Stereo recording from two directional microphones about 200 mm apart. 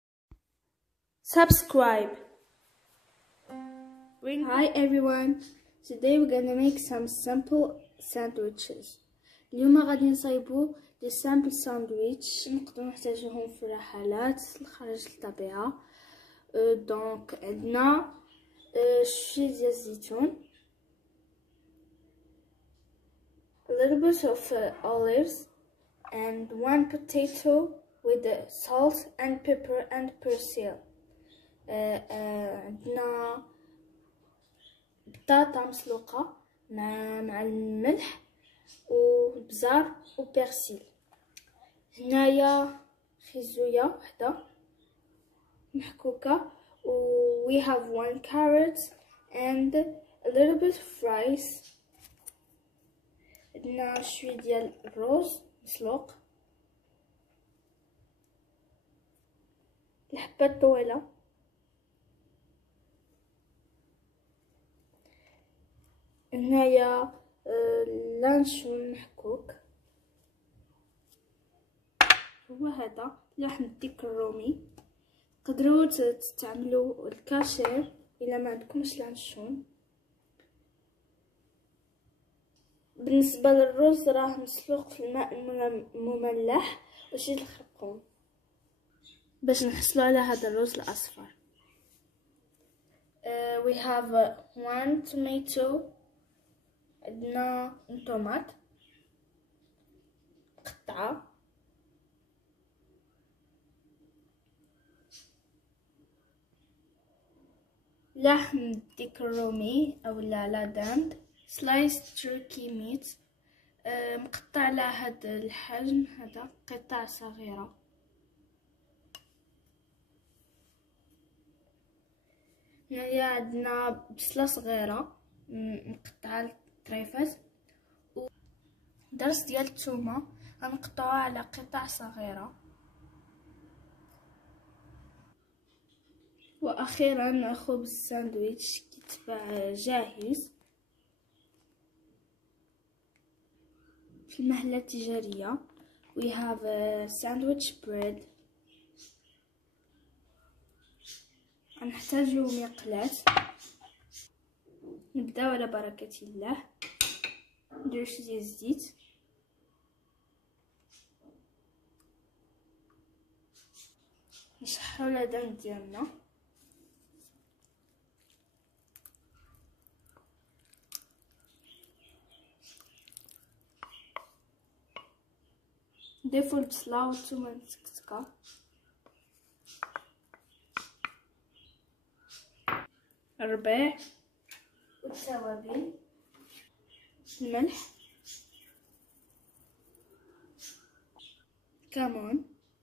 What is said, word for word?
Subscribe. Hi everyone. Today we're gonna make some simple sandwiches. اليوم غادي نصايبو دي سامبل ساندويتش نقدروا نحتاجوهم في رحلات خارج الطبيعه. أه دونك عندنا شويه ديال الزيتون, a little bit of uh, olives, and one potato with the salt and pepper and persil. عندنا بطاطا مسلوقه مع مع الملح وبزار وبرسيل. هنايا خيزويه وحده محكوكه, و we have one carrot and a little bit of rice. عندنا شويه ديال الرز مسلوق, الحبات الطويله, هنايا اللانشون محكوك, هو هذا لحم الديك الرومي. تقدروا تستعملوا الكاشير الا ما عندكمش لانشون. بالنسبه للرز راه مسلوق في الماء المملح وشي الخرقوم باش نحصلوا على هذا الرز الاصفر. uh, we have uh, one tomato, عندنا طوماط قطعه, لحم الديك الرومي او لا داند, sliced turkey meat مقطع على هذا الحجم, هذا قطع صغيره. هنايا عندنا بصله صغيره مقطعه طريفات, ودرس ديال الثومه غنقطعوها على قطع صغيره. واخيرا خبز الساندويتش كيتباع جاهز في المحلات التجاريه. we have a sandwich bread. غنحتاجو مقلاة. نبداو على بركه الله. نديرو شويه ديال الزيت, نشحرو العدن ديالنا, نضيفو البصله والثومه متكتكه, الربيع والتوابل, الملح, كمون,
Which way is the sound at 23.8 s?
35° left (ahead or behind).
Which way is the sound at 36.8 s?
40° left (ahead or behind).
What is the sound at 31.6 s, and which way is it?
Speech, 35° left (ahead or behind).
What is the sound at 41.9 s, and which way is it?
Speech, 30° left (ahead or behind).